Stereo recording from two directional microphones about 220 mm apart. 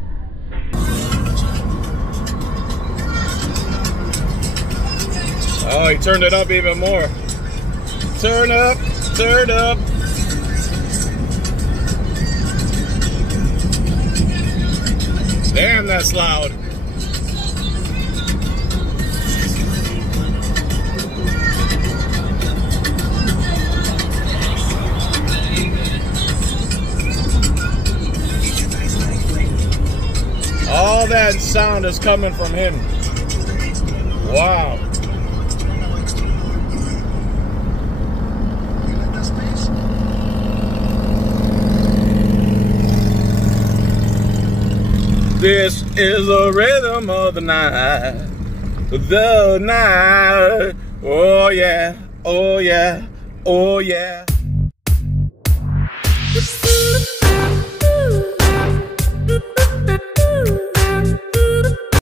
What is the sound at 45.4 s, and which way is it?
Speech, 5° right (ahead or behind).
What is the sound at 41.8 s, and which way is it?
Vehicle, 25° left (ahead or behind).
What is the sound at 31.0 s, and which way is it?
Vehicle, 45° right (ahead or behind).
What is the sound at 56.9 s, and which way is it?
Music, centre (ahead or behind).